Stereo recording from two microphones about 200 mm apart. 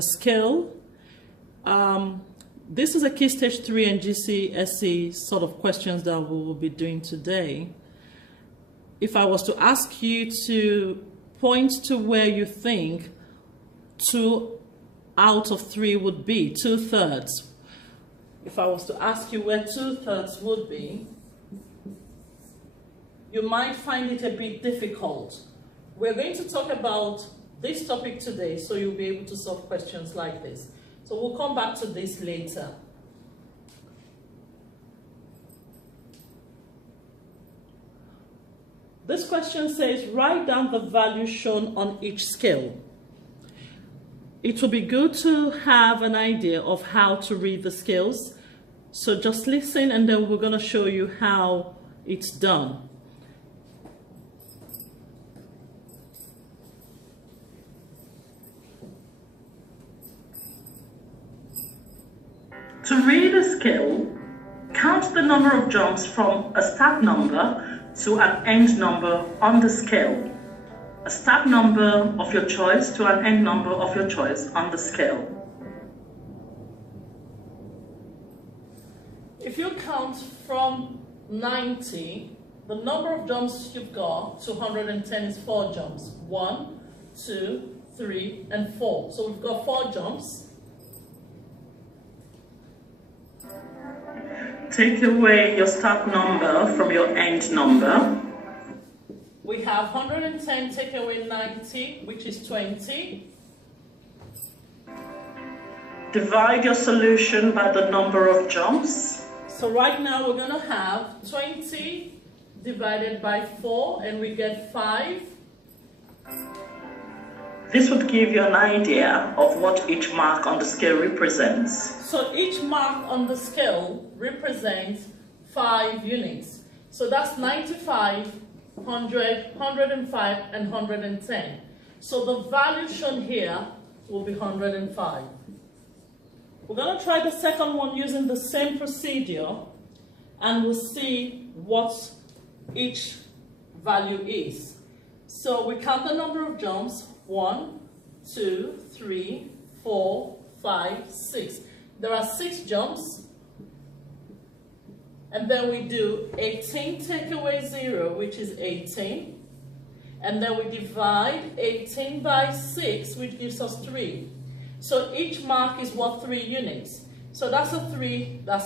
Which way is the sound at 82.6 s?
15° right (ahead or behind).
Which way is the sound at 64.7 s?
5° left (ahead or behind).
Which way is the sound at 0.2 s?
45° right (ahead or behind).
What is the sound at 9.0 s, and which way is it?
Speech, 45° right (ahead or behind).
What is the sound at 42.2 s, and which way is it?
A woman's voice, 50° right (ahead or behind).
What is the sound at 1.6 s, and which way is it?
Speech, 45° right (ahead or behind).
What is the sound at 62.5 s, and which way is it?
Music, 5° left (ahead or behind).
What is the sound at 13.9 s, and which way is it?
Speech, 50° right (ahead or behind).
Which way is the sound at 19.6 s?
10° right (ahead or behind).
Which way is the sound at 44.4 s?
55° right (ahead or behind).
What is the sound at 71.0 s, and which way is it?
A woman's voice, 5° left (ahead or behind).